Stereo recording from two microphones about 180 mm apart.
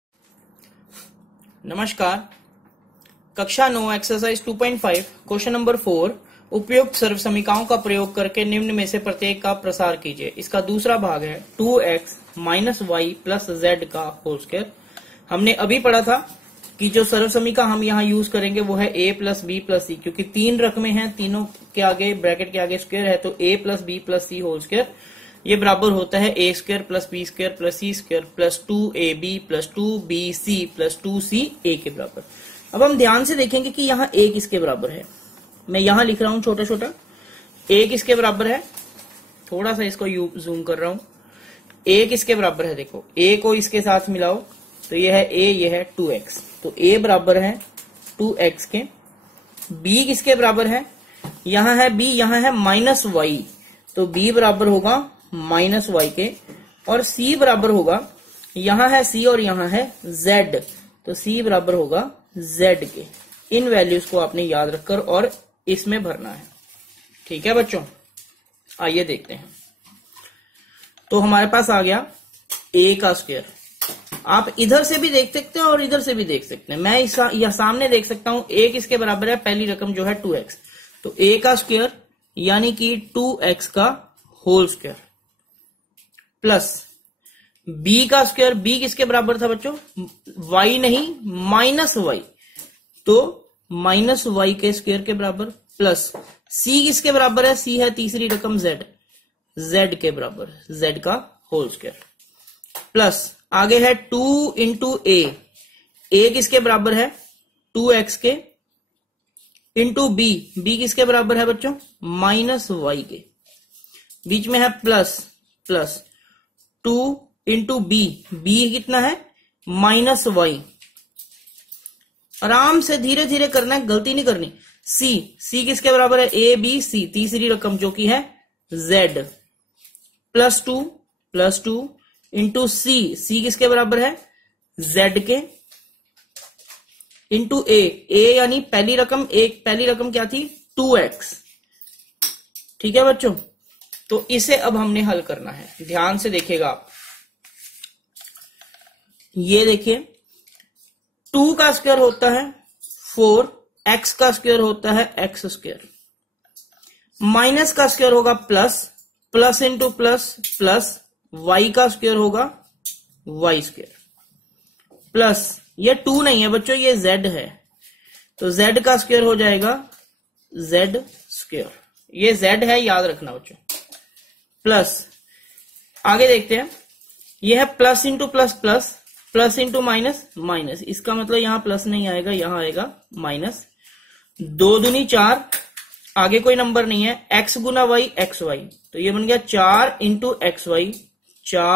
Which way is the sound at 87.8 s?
10° left (ahead or behind).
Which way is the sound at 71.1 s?
15° left (ahead or behind).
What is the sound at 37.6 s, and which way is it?
Speech, 5° left (ahead or behind).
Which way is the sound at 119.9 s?
10° left (ahead or behind).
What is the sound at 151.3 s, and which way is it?
Speech, 10° left (ahead or behind).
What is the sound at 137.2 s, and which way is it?
Speech, 15° left (ahead or behind).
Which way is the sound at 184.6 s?
10° left (ahead or behind).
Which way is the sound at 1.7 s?
Centre (ahead or behind).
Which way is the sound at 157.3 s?
15° left (ahead or behind).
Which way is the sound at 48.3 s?
10° left (ahead or behind).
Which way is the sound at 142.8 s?
15° left (ahead or behind).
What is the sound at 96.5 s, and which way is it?
Speech, 20° left (ahead or behind).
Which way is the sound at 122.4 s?
15° left (ahead or behind).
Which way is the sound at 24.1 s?
10° left (ahead or behind).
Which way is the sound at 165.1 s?
10° left (ahead or behind).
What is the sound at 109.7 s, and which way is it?
Speech, 20° left (ahead or behind).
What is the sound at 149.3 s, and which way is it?
Speech, 20° left (ahead or behind).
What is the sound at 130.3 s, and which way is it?
Speech, 15° left (ahead or behind).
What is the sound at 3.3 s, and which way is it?
A woman's voice, centre (ahead or behind).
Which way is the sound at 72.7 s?
10° left (ahead or behind).